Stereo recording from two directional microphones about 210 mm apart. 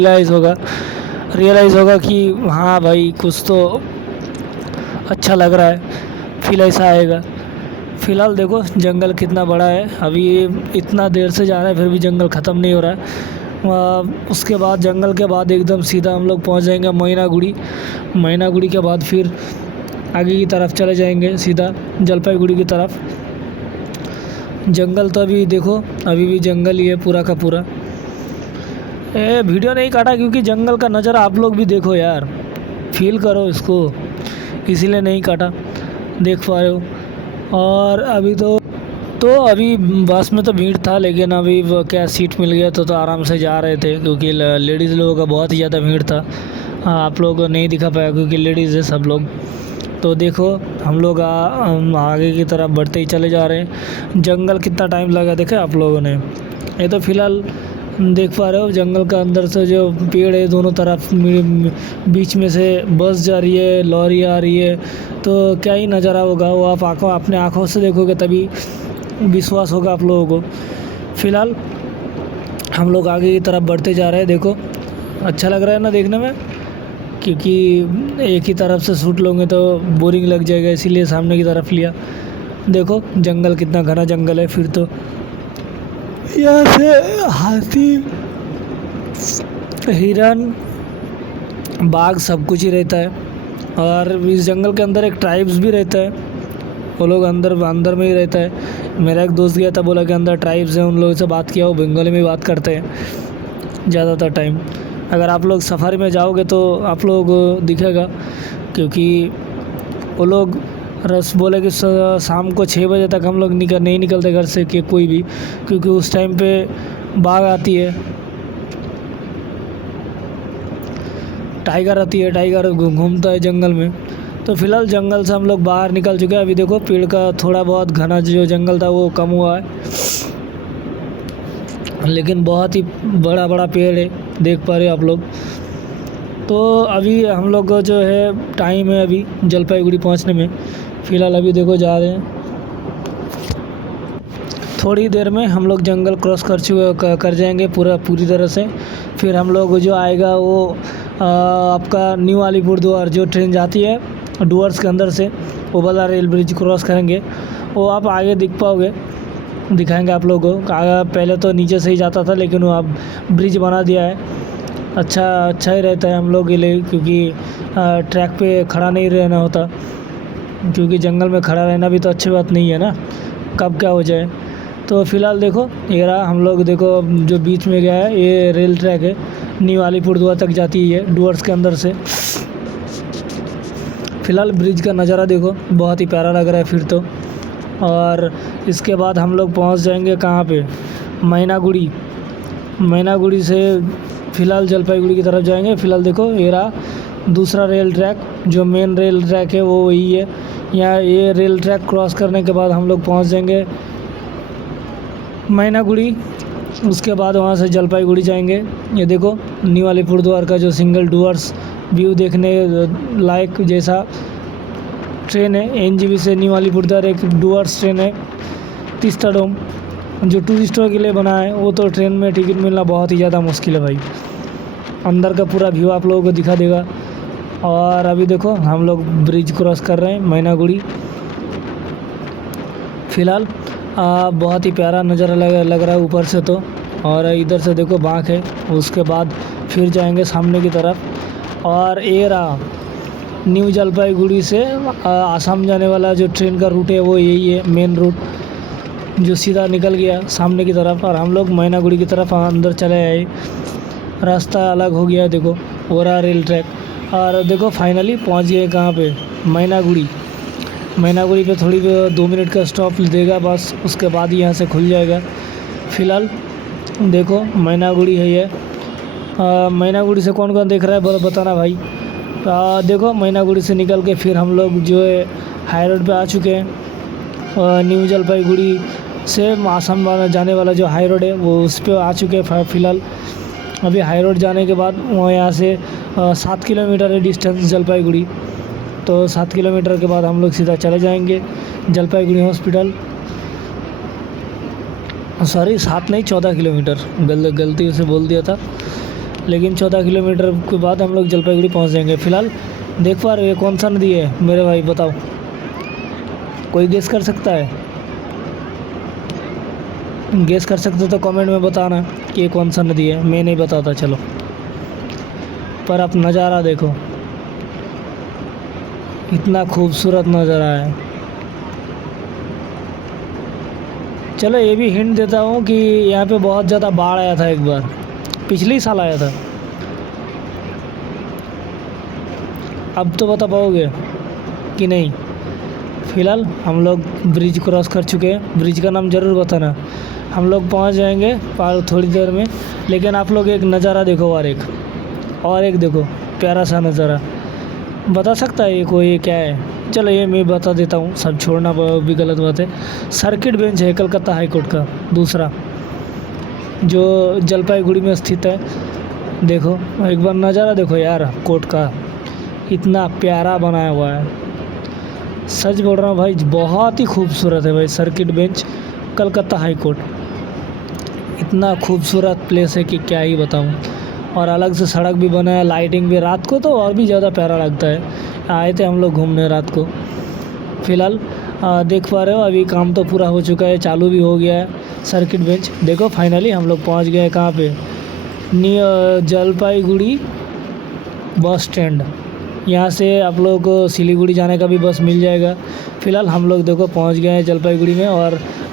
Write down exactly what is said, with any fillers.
Realise होगा realise होगा कि हाँ भाई कुछ तो अच्छा लग रहा है, फील ऐसा आएगा। फ़िलहाल देखो जंगल कितना बड़ा है, अभी इतना देर से जा रहा है फिर भी जंगल ख़त्म नहीं हो रहा है। उसके बाद जंगल के बाद एकदम सीधा हम लोग पहुंच जाएंगे मैनागुड़ी। मैनागुड़ी के बाद फिर आगे की तरफ चले जाएंगे सीधा जलपाईगुड़ी की तरफ। जंगल तो अभी देखो अभी भी जंगल ही है पूरा का पूरा। ए वीडियो नहीं काटा क्योंकि जंगल का नज़ारा आप लोग भी देखो यार, फील करो इसको, इसीलिए नहीं काटा, देख पा रहे हो। और अभी तो तो अभी बस में तो भीड़ था, लेकिन अभी क्या सीट मिल गया तो तो आराम से जा रहे थे क्योंकि लेडीज़ लोगों का बहुत ही ज़्यादा भीड़ था। हाँ आप लोग को नहीं दिखा पाया क्योंकि लेडीज़ है सब लोग। तो देखो हम लोग आगे की तरफ बढ़ते ही चले जा रहे हैं। जंगल कितना टाइम लगा देखे आप लोगों ने। ये तो फ़िलहाल देख पा रहे हो जंगल का अंदर से जो पेड़ है दोनों तरफ, बीच में से बस जा रही है, लॉरी आ रही है, तो क्या ही नज़ारा होगा वो आप आँखों अपने आँखों से देखोगे तभी विश्वास होगा आप लोगों को। फ़िलहाल हम लोग आगे की तरफ बढ़ते जा रहे हैं। देखो अच्छा लग रहा है ना देखने में, क्योंकि एक ही तरफ से शूट लोगे तो बोरिंग लग जाएगा, इसीलिए सामने की तरफ लिया। देखो जंगल कितना घना जंगल है। फिर तो यहाँ से हाथी, हिरन, बाघ सब कुछ ही रहता है। और इस जंगल के अंदर एक ट्राइब्स भी रहता है, वो लोग अंदर अंदर में ही रहता है। मेरा एक दोस्त गया था, बोला कि अंदर ट्राइब्स हैं, उन लोगों से बात किया, वो बंगाली में बात करते हैं ज़्यादातर टाइम। अगर आप लोग सफारी में जाओगे तो आप लोग को दिखेगा, क्योंकि वो लोग रस बोले कि शाम को छः बजे तक हम लोग निकल नहीं निकलते घर से कि कोई भी, क्योंकि उस टाइम पे बाघ आती है, टाइगर आती है, टाइगर घूमता है जंगल में। तो फ़िलहाल जंगल से हम लोग बाहर निकल चुके हैं। अभी देखो पेड़ का थोड़ा बहुत घना जो जंगल था वो कम हुआ है, लेकिन बहुत ही बड़ा बड़ा पेड़ है, देख पा रहे हो आप लोग। तो अभी हम लोग को जो है टाइम है अभी जलपाईगुड़ी पहुंचने में। फ़िलहाल अभी देखो जा रहे हैं, थोड़ी देर में हम लोग जंगल क्रॉस कर चुके कर जाएंगे पूरा पूरी तरह से। फिर हम लोग जो आएगा वो आ, आपका न्यू अलीपुरद्वार जो ट्रेन जाती है डुअर्स के अंदर से, वो वाला रेल ब्रिज क्रॉस करेंगे, वो आप आगे दिख पाओगे, दिखाएंगे आप लोगों को। पहले तो नीचे से ही जाता था, लेकिन वो अब ब्रिज बना दिया है। अच्छा अच्छा ही रहता है हम लोग के लिए, क्योंकि ट्रैक पे खड़ा नहीं रहना होता, क्योंकि जंगल में खड़ा रहना भी तो अच्छी बात नहीं है ना, कब क्या हो जाए। तो फ़िलहाल देखो ये रहा, हम लोग देखो जो बीच में गया है ये रेल ट्रैक है, न्यू अलीपुरद्वार तक जाती है डुअर्स के अंदर से। फ़िलहाल ब्रिज का नज़ारा देखो, बहुत ही प्यारा लग रहा है फिर तो। और इसके बाद हम लोग पहुंच जाएंगे कहाँ पे, मैनागुड़ी। मैनागुड़ी से फ़िलहाल जलपाईगुड़ी की तरफ जाएंगे। फ़िलहाल देखो ये रहा दूसरा रेल ट्रैक, जो मेन रेल ट्रैक है वो वही है। यहाँ ये रेल ट्रैक क्रॉस करने के बाद हम लोग पहुंच जाएंगे मैनागुड़ी, उसके बाद वहाँ से जलपाईगुड़ी जाएंगे। ये देखो न्यू अलीपुरद्वार का जो सिंगल डुअर्स व्यू देखने लायक जैसा ट्रेन है। एनजीबी से न्यू अलीपुरद्वार एक डुअर्स ट्रेन है। तीस्ता डोम जो टूरिस्टों के लिए बना है, वो तो ट्रेन में टिकट मिलना बहुत ही ज़्यादा मुश्किल है भाई। अंदर का पूरा व्यू आप लोगों को दिखा देगा। और अभी देखो हम लोग ब्रिज क्रॉस कर रहे हैं मैनागुड़ी। फ़िलहाल बहुत ही प्यारा नज़ारा लग, लग रहा है ऊपर से तो। और इधर से देखो बाँक है, उसके बाद फिर जाएंगे सामने की तरफ। और ये रहा न्यू जलपाईगुड़ी से आसाम जाने वाला जो ट्रेन का रूट है वो यही है, मेन रूट जो सीधा निकल गया सामने की तरफ। और हम लोग मैनागुड़ी की तरफ अंदर चले आए। रास्ता अलग हो गया, देखो वो रहा रेल ट्रैक। और देखो फाइनली पहुंच गए कहाँ पे, मैनागुड़ी। मैनागुड़ी पे थोड़ी दो मिनट का स्टॉप देगा बस, उसके बाद ही यहाँ से खुल जाएगा। फ़िलहाल देखो मैनागुड़ी है ये। मैनागुड़ी से कौन कौन देख रहा है बताना भाई। आ, देखो मैनागुड़ी से निकल के फिर हम लोग जो है हाई रोड पे आ चुके हैं। न्यू जलपाईगुड़ी से आसाम जाने वाला जो हाई रोड है वो उस पर आ चुके हैं फ़िलहाल। अभी हाई रोड जाने के बाद वहाँ यहाँ से सात किलोमीटर है डिस्टेंस जलपाईगुड़ी। तो सात किलोमीटर के बाद हम लोग सीधा चले जाएंगे जलपाईगुड़ी हॉस्पिटल। सॉरी सात नहीं चौदह किलोमीटर, गल गलती से बोल दिया था, लेकिन चौदह किलोमीटर के बाद हम लोग जलपाईगुड़ी पहुंच जाएंगे। फ़िलहाल देख पा रहे हो कौन सा नदी है मेरे भाई, बताओ कोई गेस कर सकता है? गेस कर सकते तो कमेंट में बताना कि ये कौन सा नदी है। मैं नहीं बताता चलो, पर आप नज़ारा देखो, इतना खूबसूरत नज़ारा है। चलो ये भी हिंट देता हूँ कि यहाँ पे बहुत ज़्यादा बाढ़ आया था एक बार, पिछले साल आया था। अब तो बता पाओगे कि नहीं? फ़िलहाल हम लोग ब्रिज क्रॉस कर चुके हैं। ब्रिज का नाम ज़रूर बताना। हम लोग पहुँच जाएंगे पार थोड़ी देर में, लेकिन आप लोग एक नज़ारा देखो और एक और एक देखो प्यारा सा नज़ारा। बता सकता है ये कोई, ये क्या है? चलो ये मैं बता देता हूँ, सब छोड़ना भी गलत बात है। सर्किट बेंच है कलकत्ता हाई कोर्ट का दूसरा, जो जलपाईगुड़ी में स्थित है। देखो एक बार नज़ारा देखो यार, कोर्ट का इतना प्यारा बनाया हुआ है। सच बोल रहा हूँ भाई, बहुत ही खूबसूरत है भाई। Circuit bench Calcutta high court, इतना खूबसूरत प्लेस है कि क्या ही बताऊँ। और अलग से सड़क भी बना है, लाइटिंग भी, रात को तो और भी ज़्यादा प्यारा लगता है। आए थे हम लोग घूमने रात को। फ़िलहाल देख पा रहे हो अभी काम तो पूरा हो चुका है, चालू भी हो गया है सर्किट बेंच। देखो फाइनली हम लोग पहुंच गए कहाँ पे, न्यू जलपाईगुड़ी बस स्टैंड। यहाँ से आप लोगों को सिलीगुड़ी जाने का भी बस मिल जाएगा। फ़िलहाल हम लोग देखो पहुँच गए हैं जलपाईगुड़ी में। और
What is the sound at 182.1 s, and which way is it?
Speech, 10° right (ahead or behind).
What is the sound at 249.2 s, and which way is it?
Speech, 20° right (ahead or behind).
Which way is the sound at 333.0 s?
25° right (ahead or behind).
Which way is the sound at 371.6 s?
25° right (ahead or behind).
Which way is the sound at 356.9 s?
20° right (ahead or behind).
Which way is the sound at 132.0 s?
40° right (ahead or behind).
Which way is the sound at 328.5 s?
25° right (ahead or behind).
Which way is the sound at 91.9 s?
45° right (ahead or behind).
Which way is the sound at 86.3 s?
45° right (ahead or behind).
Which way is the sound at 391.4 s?
25° right (ahead or behind).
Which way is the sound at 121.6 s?
45° right (ahead or behind).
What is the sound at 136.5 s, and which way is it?
A man's voice, 35° right (ahead or behind).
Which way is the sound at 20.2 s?
40° right (ahead or behind).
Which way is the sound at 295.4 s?
25° right (ahead or behind).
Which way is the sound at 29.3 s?
45° right (ahead or behind).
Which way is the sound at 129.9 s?
25° right (ahead or behind).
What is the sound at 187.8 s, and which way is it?
A man's voice, 15° right (ahead or behind).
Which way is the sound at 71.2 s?
45° right (ahead or behind).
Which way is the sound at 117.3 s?
45° right (ahead or behind).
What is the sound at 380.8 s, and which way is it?
Speech, 20° right (ahead or behind).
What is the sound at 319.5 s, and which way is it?
Speech, 25° right (ahead or behind).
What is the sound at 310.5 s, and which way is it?
Speech, 25° right (ahead or behind).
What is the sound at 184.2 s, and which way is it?
Speech, 15° right (ahead or behind).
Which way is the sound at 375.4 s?
20° right (ahead or behind).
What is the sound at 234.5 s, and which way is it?
Speech, 25° right (ahead or behind).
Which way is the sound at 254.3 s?
20° right (ahead or behind).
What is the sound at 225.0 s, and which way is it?
Speech, 20° right (ahead or behind).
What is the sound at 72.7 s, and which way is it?
Speech, 40° right (ahead or behind).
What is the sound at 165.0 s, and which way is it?
Speech, 20° right (ahead or behind).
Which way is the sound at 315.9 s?
25° right (ahead or behind).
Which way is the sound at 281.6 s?
25° right (ahead or behind).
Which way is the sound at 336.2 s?
25° right (ahead or behind).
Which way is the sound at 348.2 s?
25° right (ahead or behind).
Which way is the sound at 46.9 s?
40° right (ahead or behind).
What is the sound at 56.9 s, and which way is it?
Speech, 40° right (ahead or behind).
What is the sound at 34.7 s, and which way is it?
Speech, 50° right (ahead or behind).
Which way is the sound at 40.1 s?
45° right (ahead or behind).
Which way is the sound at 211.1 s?
20° right (ahead or behind).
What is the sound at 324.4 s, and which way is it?
Speech, 25° right (ahead or behind).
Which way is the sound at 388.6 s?
25° right (ahead or behind).